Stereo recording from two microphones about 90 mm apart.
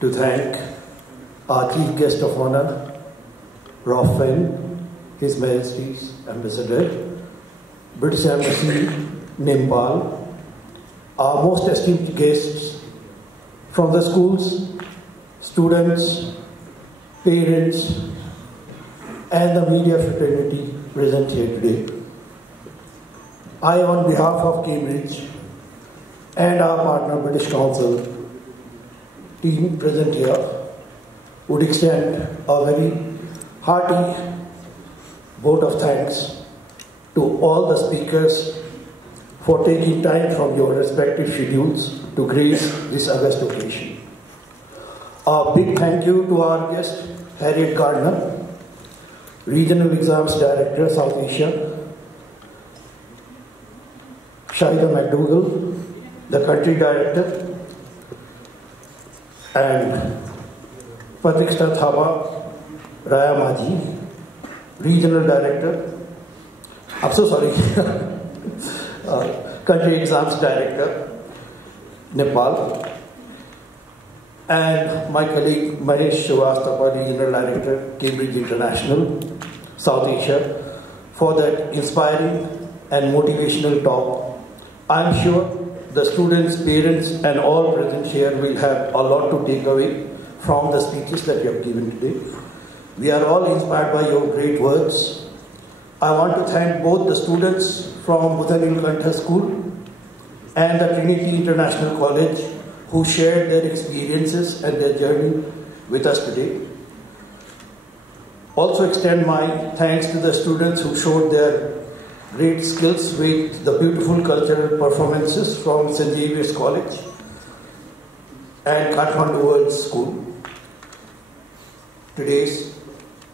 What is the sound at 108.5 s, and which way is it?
A man's voice, 30° left (ahead or behind).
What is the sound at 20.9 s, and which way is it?
A man's voice, 30° left (ahead or behind).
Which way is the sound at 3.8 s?
30° left (ahead or behind).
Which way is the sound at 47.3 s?
30° left (ahead or behind).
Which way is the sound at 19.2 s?
30° left (ahead or behind).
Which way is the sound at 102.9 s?
30° left (ahead or behind).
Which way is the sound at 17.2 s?
30° left (ahead or behind).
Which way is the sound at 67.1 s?
30° left (ahead or behind).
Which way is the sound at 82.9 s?
30° left (ahead or behind).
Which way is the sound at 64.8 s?
30° left (ahead or behind).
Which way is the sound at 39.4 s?
30° left (ahead or behind).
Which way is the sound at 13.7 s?
30° left (ahead or behind).